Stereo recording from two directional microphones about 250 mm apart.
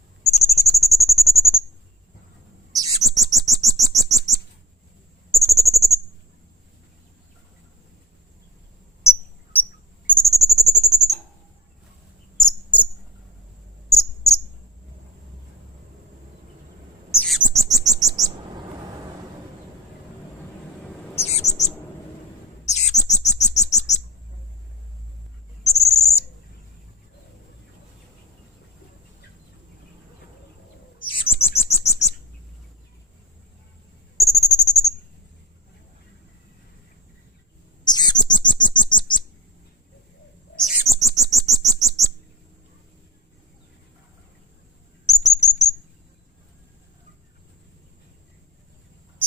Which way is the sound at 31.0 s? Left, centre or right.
Left.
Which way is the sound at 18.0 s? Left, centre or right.
Centre.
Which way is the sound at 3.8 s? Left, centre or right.
Centre.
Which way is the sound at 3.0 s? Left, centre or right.
Centre.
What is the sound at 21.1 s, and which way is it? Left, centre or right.
Bird, left.